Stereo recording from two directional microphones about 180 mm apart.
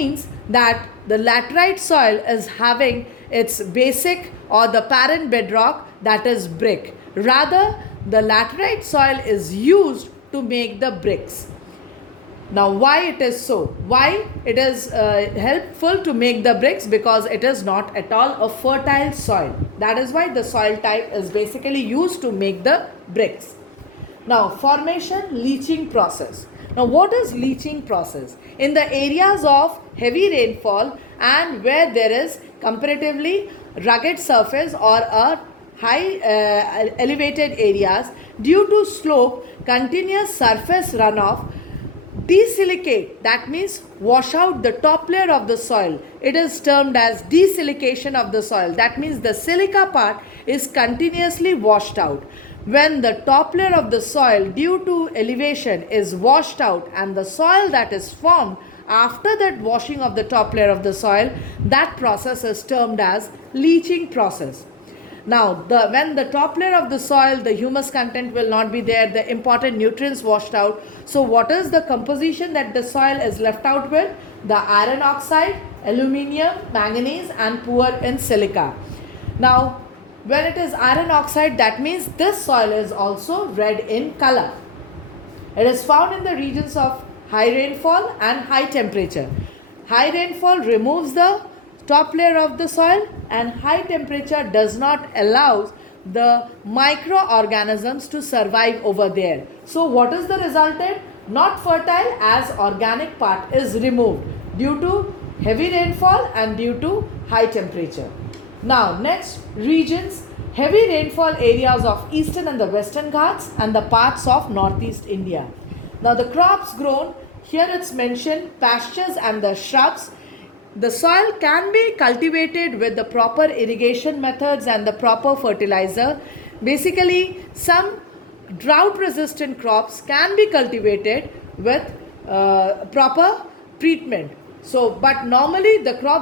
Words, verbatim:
means that the laterite soil is having its basic or the parent bedrock, that is brick. Rather, the laterite soil is used to make the bricks. Now, why it is so? Why it is uh, helpful to make the bricks? Because it is not at all a fertile soil. That is why the soil type is basically used to make the bricks. Now, formation leaching process. Now, what is leaching process? In the areas of heavy rainfall and where there is comparatively rugged surface or a high uh, elevated areas, due to slope, continuous surface runoff, desilicate, that means wash out the top layer of the soil. It is termed as desilication of the soil. That means the silica part is continuously washed out. When the top layer of the soil due to elevation is washed out and the soil that is formed after that washing of the top layer of the soil, that process is termed as leaching process. Now, the, when the top layer of the soil, the humus content will not be there, the important nutrients washed out. So, what is the composition that the soil is left out with? The iron oxide, aluminium, manganese and poor in silica. Now, when it is iron oxide, that means this soil is also red in color. It is found in the regions of high rainfall and high temperature. High rainfall removes the top layer of the soil and high temperature does not allow the microorganisms to survive over there. So, what is the resultant? Not fertile, as organic part is removed due to heavy rainfall and due to high temperature. Now, next regions, heavy rainfall areas of eastern and the western Ghats and the parts of northeast India. Now, the crops grown, here it's mentioned pastures and the shrubs. The soil can be cultivated with the proper irrigation methods and the proper fertilizer. Basically, some drought resistant crops can be cultivated with uh, proper treatment. So, but normally the crops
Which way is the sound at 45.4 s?
45° left (ahead or behind).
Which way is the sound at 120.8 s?
55° left (ahead or behind).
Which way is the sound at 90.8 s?
45° left (ahead or behind).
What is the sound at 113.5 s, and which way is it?
A woman's voice, 40° left (ahead or behind).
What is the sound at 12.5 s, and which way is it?
A woman's voice, 50° left (ahead or behind).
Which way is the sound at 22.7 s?
50° left (ahead or behind).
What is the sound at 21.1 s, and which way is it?
A woman's voice, 30° left (ahead or behind).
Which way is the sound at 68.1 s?
45° left (ahead or behind).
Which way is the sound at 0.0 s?
50° left (ahead or behind).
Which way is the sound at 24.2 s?
40° left (ahead or behind).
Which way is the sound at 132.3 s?
50° left (ahead or behind).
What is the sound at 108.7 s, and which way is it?
A woman's voice, 35° left (ahead or behind).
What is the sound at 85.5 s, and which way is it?
A woman's voice, 40° left (ahead or behind).